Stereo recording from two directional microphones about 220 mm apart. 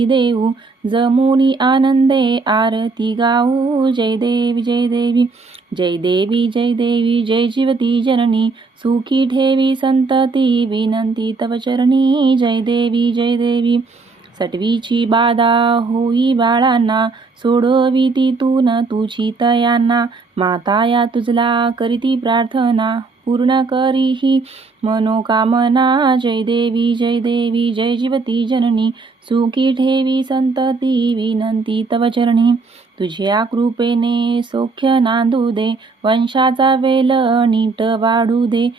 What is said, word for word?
देऊ जमुनी आनंदे आरती गाऊ जय देवी जय देवी जय देवी जय देवी जय जीवती जननी सुखी ठेवी संतती विनंती तव चरणी जय देवी जय देवी सटवीची बाधा होई बाळांना सोडविती तू न तुझी तयांना माता या तुझला करीती प्रार्थना पूर्ण करीही मनोकामना जय देवी जय देवी जय जीवती जननी सुखी ठेवी संतती विनंती तव चरणी तुझ्या कृपेने सौख्य नांदू दे वंशाचा वेल नीट वाढू दे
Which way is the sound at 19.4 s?
20° right (ahead or behind).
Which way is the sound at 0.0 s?
20° right (ahead or behind).